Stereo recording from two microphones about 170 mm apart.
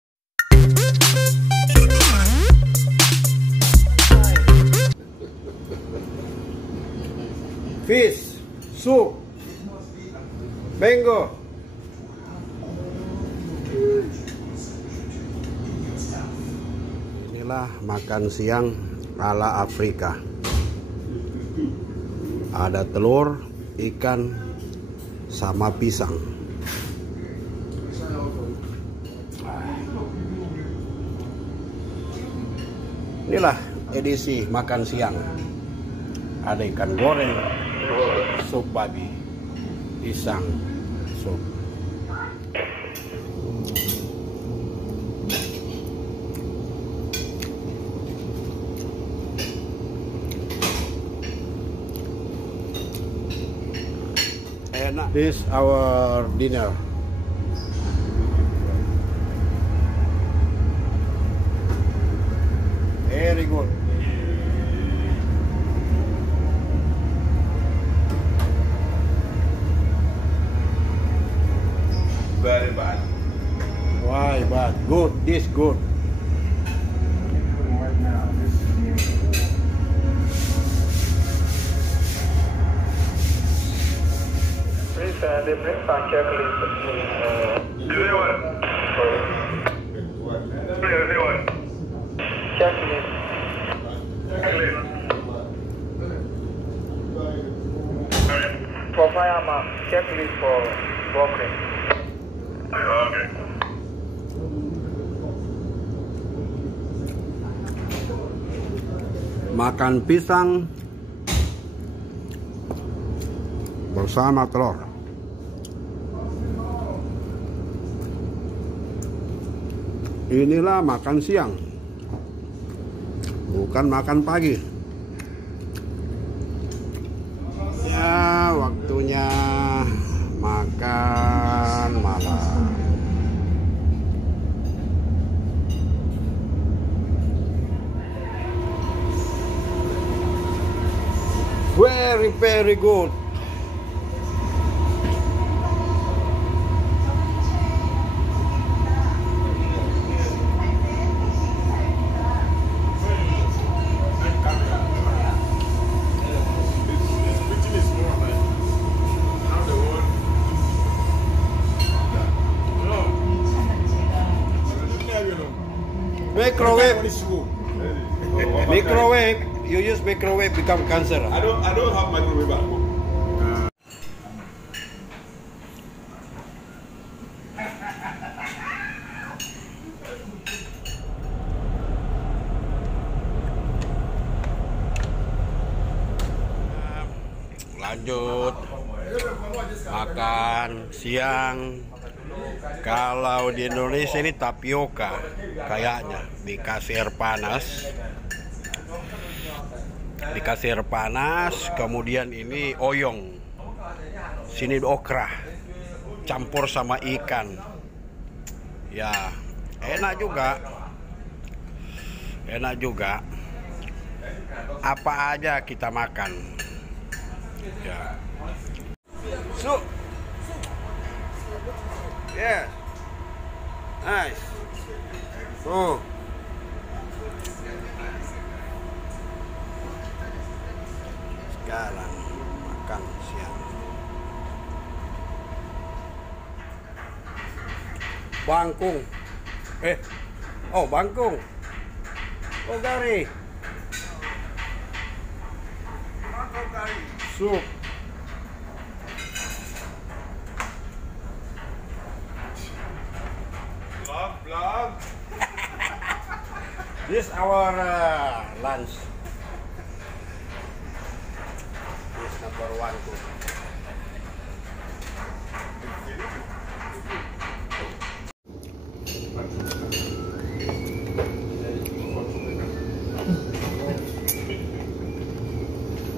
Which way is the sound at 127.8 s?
25° right (ahead or behind).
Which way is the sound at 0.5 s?
Centre (ahead or behind).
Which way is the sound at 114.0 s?
20° right (ahead or behind).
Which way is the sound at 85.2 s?
5° right (ahead or behind).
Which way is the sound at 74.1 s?
5° left (ahead or behind).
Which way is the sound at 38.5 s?
15° right (ahead or behind).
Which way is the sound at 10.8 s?
Centre (ahead or behind).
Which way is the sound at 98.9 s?
10° left (ahead or behind).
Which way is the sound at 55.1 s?
10° right (ahead or behind).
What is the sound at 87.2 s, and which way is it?
Radio, 10° right (ahead or behind).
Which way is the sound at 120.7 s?
5° right (ahead or behind).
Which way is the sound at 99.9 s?
15° left (ahead or behind).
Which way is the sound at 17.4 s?
25° right (ahead or behind).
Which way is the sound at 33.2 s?
10° right (ahead or behind).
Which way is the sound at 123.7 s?
Centre (ahead or behind).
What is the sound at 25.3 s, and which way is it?
Speech, 25° right (ahead or behind).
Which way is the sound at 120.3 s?
5° left (ahead or behind).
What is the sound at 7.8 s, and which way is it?
Music, 10° left (ahead or behind).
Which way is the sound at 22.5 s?
20° right (ahead or behind).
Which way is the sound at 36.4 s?
10° right (ahead or behind).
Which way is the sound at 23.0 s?
15° right (ahead or behind).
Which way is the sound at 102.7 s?
10° left (ahead or behind).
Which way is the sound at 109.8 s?
5° right (ahead or behind).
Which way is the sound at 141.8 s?
25° left (ahead or behind).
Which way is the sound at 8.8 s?
5° left (ahead or behind).